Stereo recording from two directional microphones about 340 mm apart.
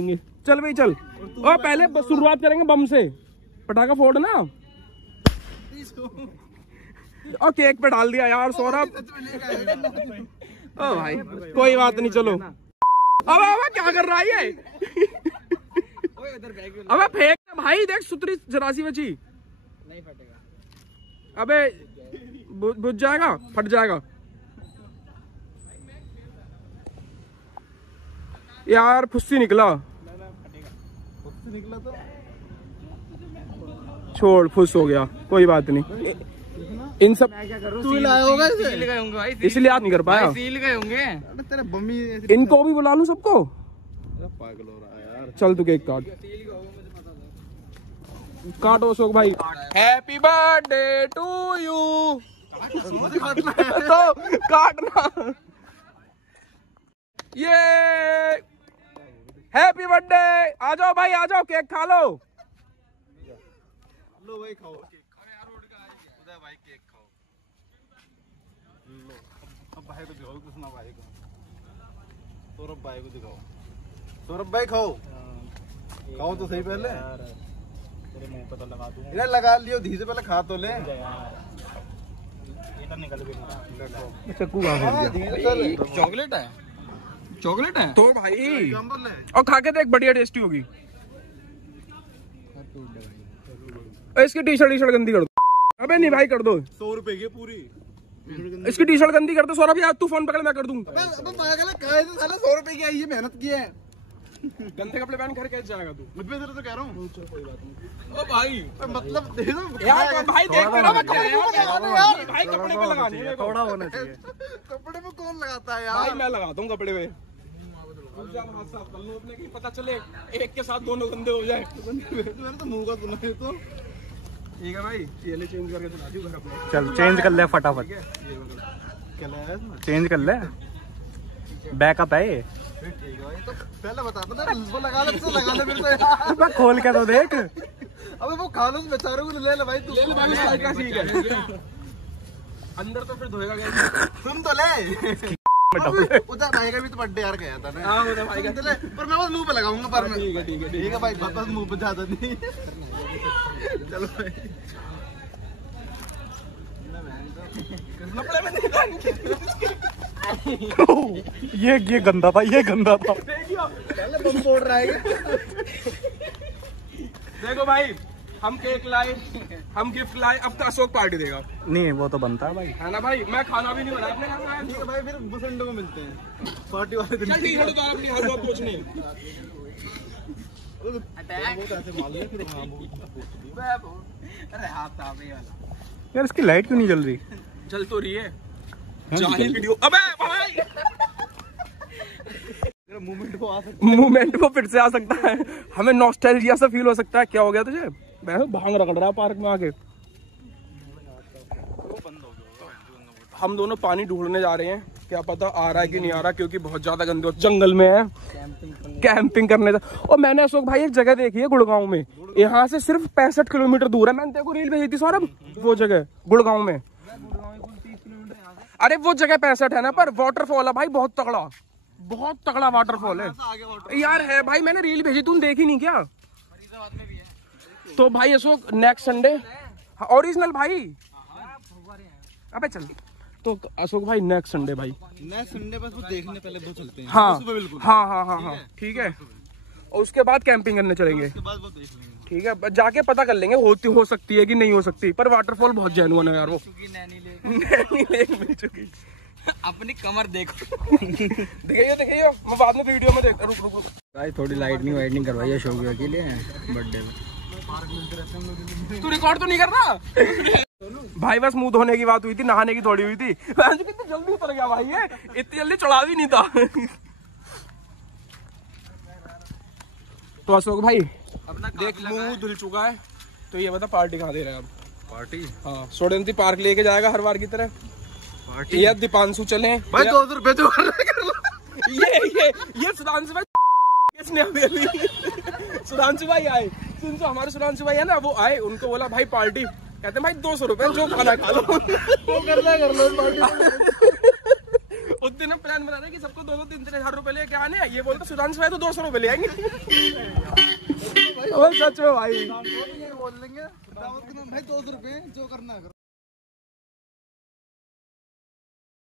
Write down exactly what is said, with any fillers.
चल भाई चल। और पहले शुरुआत करेंगे बम से, पटाखा फोड़ ना और केक पे डाल दिया यार सौरभ। ओ भाई कोई बात नहीं, चलो। अब अब क्या कर रहा है ये? अबे फेंक भाई, देख सुतरी जरासी बची। नहीं फटेगा। अबे बुझ जाएगा, फट जाएगा यार। फुस्सी निकला। फुस्सी निकला तो छोड़, फुस हो गया, कोई बात नहीं। इन सब तू लाया होगा, इसलिए आप नहीं कर पाया। सील गए होंगे तेरे बम्मी। इनको भी बुला लूं सबको? पागल हो रहा है यार। चल तू केक काट, काटो अशोक भाई। Happy birthday to you. तो काटना ये। Happy birthday. आ जाओ भाई, आ जाओ, केक खा लो। लो भाई खाओ केक। उदय भाई केक खाओ। लो अब भाई को दिखाओ, कृष्णा भाई को, सौरभ भाई को दिखाओ। सौरभ भाई खाओ, खाओ तो सही पहले। तेरे मुंह पे तो लगा दूं। इधर लगा लियो, धी से पहले खा तो ले। इधर निकल गया चक्कू। चॉकलेट है, चॉकलेट है तो भाई। और खा के देख, बढ़िया टेस्टी होगी। इसकी टी शर्ट टी शर्ट गंदी कर दो। अबे नहीं भाई कर दो। सौ रुपए की पूरी इसकी टी शर्ट गंदी कर दो। सौरभ यार तू फोन पकड़, मैं कर दूं। सौ रुपए की आई है, मेहनत की है। गंदे कपड़े पहन घर कैसे जाएगा तू? मुझे तो कह रहा हूँ। कोई बात नहीं। ओ भाई मतलब दे दो यार। भाई देख तेरा यार, भाई कपड़े पे लगानी है, थोड़ा होना चाहिए। कपड़े पे कौन लगाता है यार? भाई मैं लगाता हूँ कपड़े पे। अपने की पता चले एक के साथ दोनों गंदे हो जाए। तो मुंह का सुना है तो ठीक है भाई। ये ले चेंज करके चला दूं घर अपने। चल चेंज कर ले फटाफट। चेंज कर ले, बैकअप है ये। ठीक है भाई, तो पहले बता पता वो लगा ले, तो लगा ले फिर से। मैं खोल के तो देख। अबे वो खा लो बेचारों को, ले ले भाई तू। ले ले भाई का ठीक है। अंदर तो फिर धोएगा क्या? सुन तो ले। उधर भाई का भी तो बर्थडे यार गया था ना। हां उधर भाई का, पर मैं वो मुंह पे लगाऊंगा। पर मैं ठीक है ठीक है ठीक है भाई, बस मुंह पे ज्यादा नहीं। चलो भाई कपड़े में नहीं। ये ये गंदा था, ये गंदा था। पहले बम फोड़ रहा है। देखो भाई, हम केक लाए, हम गिफ्ट लाए, अब तो अशोक पार्टी देगा। नहीं वो तो बनता है भाई, है ना भाई। मैं खाना भी नहीं बनाया अपने घर में आया। ठीक है भाई, फिर बुसंडे को मिलते हैं पार्टी वाले दिन। चल ठीक है, तो अपनी हर बात पूछनी है। यार इसकी लाइट क्यों नहीं जल रही? जल तो रही है। वीडियो अबे भाई मूवमेंट को आ सकता है, मूवमेंट को फिर से आ सकता है। हमें नॉस्टैल्जिया सा फील हो सकता है। क्या हो गया तुझे? भांग रगड़ रहा पार्क में आके। हम दोनों पानी ढूंढने जा रहे हैं, क्या पता आ रहा है कि नहीं आ रहा, क्योंकि बहुत ज्यादा गंदे जंगल में है। कैंपिंग करने जा। और मैंने अशोक भाई एक जगह देखी है गुड़गांव में, यहाँ से सिर्फ पैंसठ किलोमीटर दूर है। मैंने तेरे को रील भेजी थी सौरभ, वो जगह गुड़गांव में। अरे वो जगह पैंसठ है ना, पर वाटरफॉल है भाई बहुत तगड़ा, बहुत तगड़ा वाटरफॉल है यार। है भाई, मैंने रील भेजी, तुम देखी नहीं क्या? तो भाई अशोक नेक्स्ट संडे ओरिजिनल भाई। अबे चल, तो अशोक भाई नेक्स्ट संडे भाई, नेक्स्ट संडे बस वो देखने पहले दो चलते हैं। हाँ हाँ हाँ हाँ हाँ ठीक है। और उसके बाद कैंपिंग करने चलेंगे। उसके बाद वो देख लेंगे। ठीक है, जाके पता कर लेंगे होती हो सकती है कि नहीं हो सकती, पर वाटरफॉल बहुत जेन्युइन है यार। वो नैनी लेक मिल चुकी। अपनी कमर देखो। दिखाइयो दिखाइयो, मैं बाद में वीडियो में देख। रुक रुक भाई, थोड़ी लाइटनिंग वाइटनिंग करवाई है शौक के लिए बर्थडे में। तू रिकॉर्ड तो नहीं कर रहा भाई? बस मुंह धोने की बात हुई थी, नहाने की थोड़ी हुई थी। कितनी जल्दी उतर गया भाई, ये इतनी जल्दी चढ़ा भी नहीं था। तो अशोक भाई अपना देख मुंह धुल चुका है, तो ये बता पार्टी कहाँ दे रहे हैं अब? पार्टी हाँ, सोडेंती पार्क लेके जाएगा हर बार की तरह। पार्टी या दीपांशु चले भाई, दो सौ रुपए तो ये ये ये सुधांशु भाई किसने अभी सुधांशु भाई आए, सुन जो हमारे सुधांशु भाई है ना, वो आए, उनको बोला भाई पार्टी, कहते भाई दो सौ रुपए जो खाना खा लो। वो करना कर लो पार्टी। उस दिन हम प्लान बना रहे कि सबको दो दो तीन तीन हजार रुपए लेके आने, ये बोलते सुधांशु भाई तो दो सौ रुपए ले आएंगे। सच में भाई बोल लेंगे भाई दो सौ रुपए जो करना है।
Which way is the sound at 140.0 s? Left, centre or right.
Centre.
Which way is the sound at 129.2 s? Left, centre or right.
Centre.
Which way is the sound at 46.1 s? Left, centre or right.
Left.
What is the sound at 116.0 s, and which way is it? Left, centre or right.
Speech, centre.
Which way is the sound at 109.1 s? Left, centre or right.
Centre.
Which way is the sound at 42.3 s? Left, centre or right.
Centre.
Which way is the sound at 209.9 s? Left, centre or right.
Centre.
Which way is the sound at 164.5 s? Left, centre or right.
Left.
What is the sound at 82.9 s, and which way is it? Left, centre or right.
A man's voice, centre.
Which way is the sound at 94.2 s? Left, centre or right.
Centre.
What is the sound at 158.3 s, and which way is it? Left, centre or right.
Speech, centre.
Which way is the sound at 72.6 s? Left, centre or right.
Centre.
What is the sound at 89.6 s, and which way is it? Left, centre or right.
A man's voice, centre.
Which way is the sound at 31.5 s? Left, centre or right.
Centre.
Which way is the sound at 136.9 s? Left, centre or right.
Centre.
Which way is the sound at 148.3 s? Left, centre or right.
Centre.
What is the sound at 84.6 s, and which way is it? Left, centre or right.
A man's voice, left.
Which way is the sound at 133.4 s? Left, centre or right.
Centre.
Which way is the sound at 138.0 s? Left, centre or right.
Centre.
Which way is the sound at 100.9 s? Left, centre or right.
Centre.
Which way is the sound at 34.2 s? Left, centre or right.
Centre.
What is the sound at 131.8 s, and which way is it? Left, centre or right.
Speech, centre.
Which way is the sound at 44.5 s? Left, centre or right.
Left.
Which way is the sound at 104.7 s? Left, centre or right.
Centre.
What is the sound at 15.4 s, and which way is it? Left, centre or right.
Speech, centre.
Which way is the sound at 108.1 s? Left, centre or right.
Centre.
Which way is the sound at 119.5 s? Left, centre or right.
Centre.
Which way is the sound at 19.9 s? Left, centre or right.
Centre.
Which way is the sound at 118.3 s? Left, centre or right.
Centre.